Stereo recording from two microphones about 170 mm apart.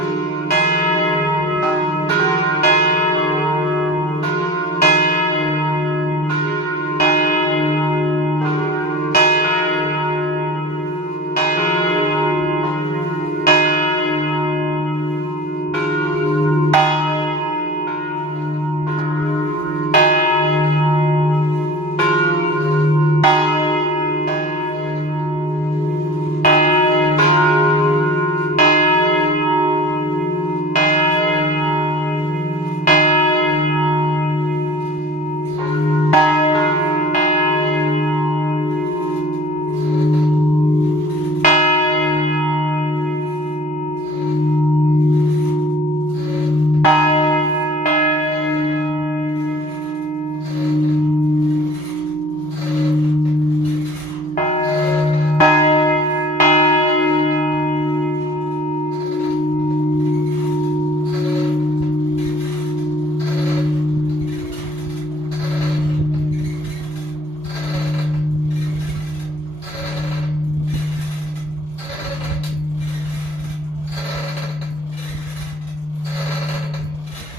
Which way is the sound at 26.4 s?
50° left (ahead or behind).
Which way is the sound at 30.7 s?
50° left (ahead or behind).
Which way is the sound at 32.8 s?
50° left (ahead or behind).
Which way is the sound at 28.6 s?
50° left (ahead or behind).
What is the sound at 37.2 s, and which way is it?
Church bell, 45° left (ahead or behind).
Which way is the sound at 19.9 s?
50° left (ahead or behind).